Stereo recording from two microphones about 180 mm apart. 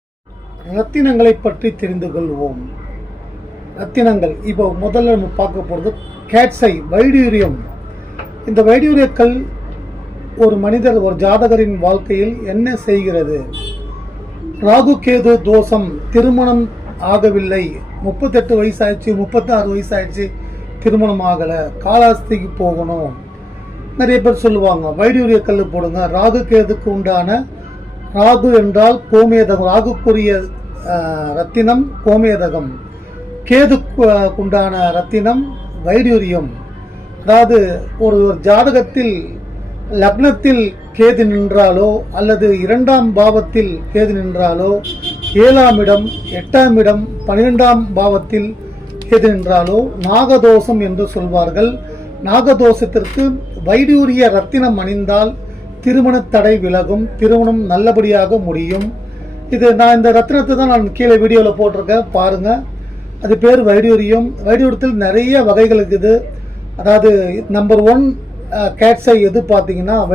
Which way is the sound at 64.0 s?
15° right (ahead or behind).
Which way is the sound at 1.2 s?
5° left (ahead or behind).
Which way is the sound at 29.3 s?
15° right (ahead or behind).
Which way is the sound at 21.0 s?
15° right (ahead or behind).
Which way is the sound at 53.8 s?
55° right (ahead or behind).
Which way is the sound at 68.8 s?
10° left (ahead or behind).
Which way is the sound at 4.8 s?
15° right (ahead or behind).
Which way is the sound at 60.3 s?
15° right (ahead or behind).